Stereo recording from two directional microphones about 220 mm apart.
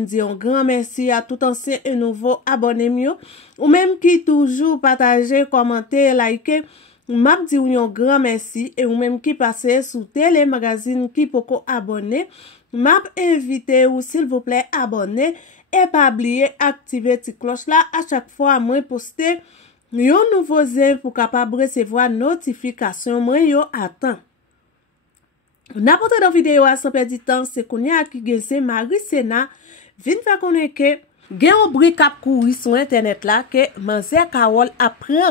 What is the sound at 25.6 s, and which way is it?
A woman's voice, 40° left (ahead or behind).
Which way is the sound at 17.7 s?
35° left (ahead or behind).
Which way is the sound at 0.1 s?
35° left (ahead or behind).